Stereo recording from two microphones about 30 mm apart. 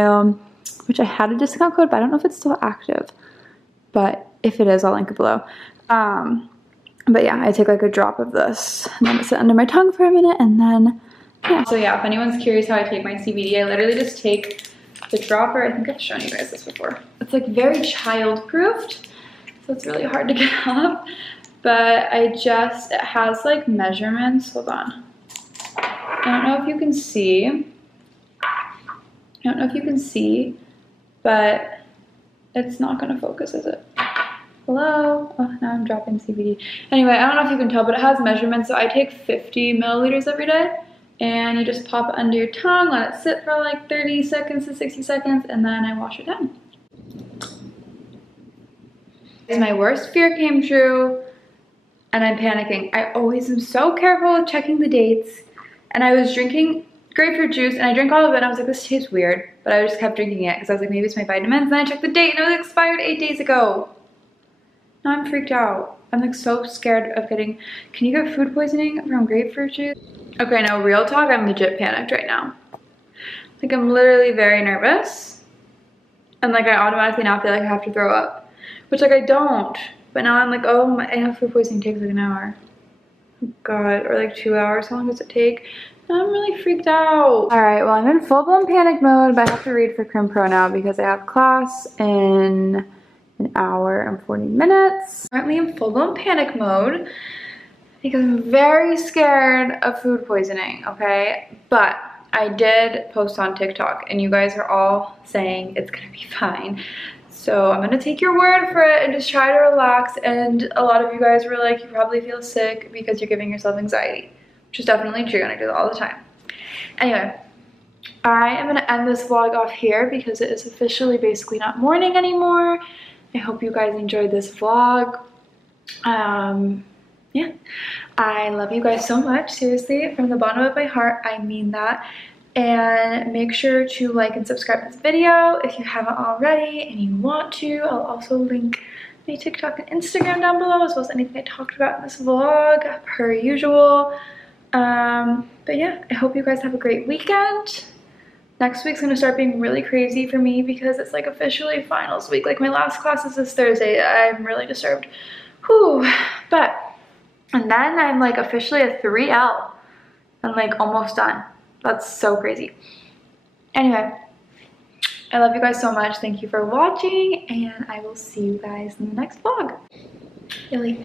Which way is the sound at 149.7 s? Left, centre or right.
Centre.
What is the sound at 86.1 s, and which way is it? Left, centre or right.
Speech, centre.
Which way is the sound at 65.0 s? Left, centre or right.
Centre.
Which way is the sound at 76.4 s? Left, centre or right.
Centre.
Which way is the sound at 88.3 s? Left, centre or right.
Left.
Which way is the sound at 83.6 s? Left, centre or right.
Centre.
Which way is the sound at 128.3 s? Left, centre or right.
Centre.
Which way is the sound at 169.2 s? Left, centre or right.
Centre.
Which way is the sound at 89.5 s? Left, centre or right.
Centre.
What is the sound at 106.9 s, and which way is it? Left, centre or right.
A woman's voice, centre.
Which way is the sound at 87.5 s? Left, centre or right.
Centre.